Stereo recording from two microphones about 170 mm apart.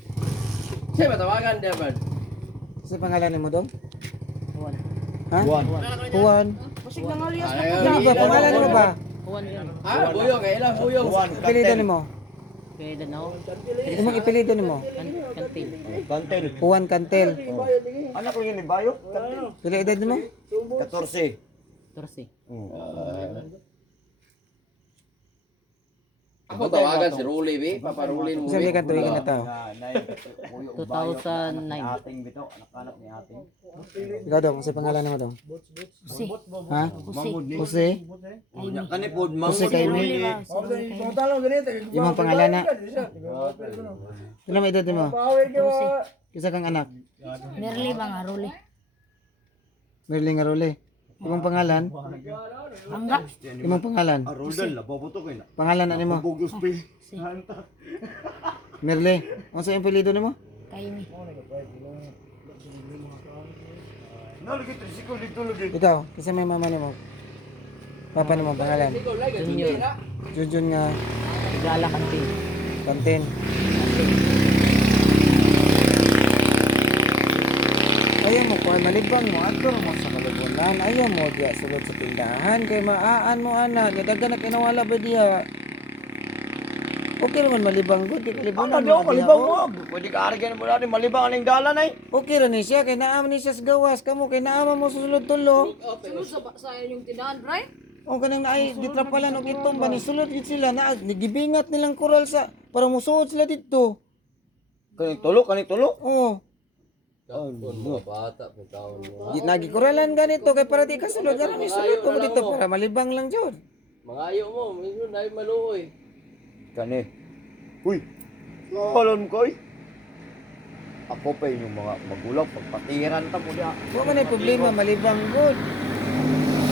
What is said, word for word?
Siya matawagan dia, Brad. Sa pangalan mo dong? Juan. Ha? Juan. Juan. Musik nang alias ka. Ano ba pangalan mo ba? Juan. Ha, Buyong eh, ilang Buyong. Apelyido nimo? Apelyido na ako. Imong apelyido nimo? Cantil. Cantil. Juan Cantil. Anak ko yun ni Bayo? Pila edad nimo? fourteen. fourteen. Ako tawagan si Ruli, be. Papa Ruli mo. Sabi ka tuwing na tao. two thousand nine. Ating bito, anak-anak ni ating. Ikaw dong, kasi pangalan mo dong? Jose. Ha? Jose? Kanipod, Jose Kaimi. Yung mga pangalan na? Ilan mo edad mo? Jose. Kisa kang anak? Merly bang Aruli. Merly nga Ruli. Imong pangalan? Angga. Imong pangalan? Aroldan la boboto kay na. Pangalan na nimo? Bugos pe. Merle. Unsa imong apelyido nimo? Kaimi. No, lagi tricycle dito lagi. Ikaw, kasi may mama nimo. Papa nimo pangalan? Junior. Junior nga Gala Kantin. Kantin. Ayaw mo kuha malibang mo ato mo sa kalubunan. Ayaw mo diya sulod sa tindahan kay maaan mo ana nadaga na kinawala ba diya. Okay naman malibang gud di kalibunan. Ano malibang mo? Pwede ka arigyan mo natin malibang aning dalan ay. Okay ra ni siya kay naam ni siya sa gawas kamo kay naama mo sulod tulo. Sulod sa sa inyong tindahan, right? O kanang naay gitrapalan og itom ba ni sulod gid sila na gibingat nilang koral sa para musuod sila didto. Kaning tulo, kaning tulo? Oo. Oh, mga bata po taon mo. Nagikuralan ganito kay para di ka sulod ka ni sulod mo dito para malibang lang jud. Mangayo mo, mingon dai maluoy. Kani. Uy. Kalon ko oy. Ako pa yung mga magulang pagpatiran ta mo dia. Wa man ay problema malibang gud.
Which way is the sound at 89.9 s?
10° left (ahead or behind).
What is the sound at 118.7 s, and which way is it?
Speech, 10° left (ahead or behind).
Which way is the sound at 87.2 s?
35° left (ahead or behind).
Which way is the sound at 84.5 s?
35° left (ahead or behind).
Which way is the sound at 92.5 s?
35° left (ahead or behind).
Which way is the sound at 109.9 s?
35° left (ahead or behind).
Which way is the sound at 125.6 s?
10° right (ahead or behind).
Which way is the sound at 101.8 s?
60° left (ahead or behind).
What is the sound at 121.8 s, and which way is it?
Speech, 10° right (ahead or behind).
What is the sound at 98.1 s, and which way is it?
Speech, 50° left (ahead or behind).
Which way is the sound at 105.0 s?
15° left (ahead or behind).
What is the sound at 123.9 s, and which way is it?
Speech, 35° left (ahead or behind).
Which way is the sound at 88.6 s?
25° left (ahead or behind).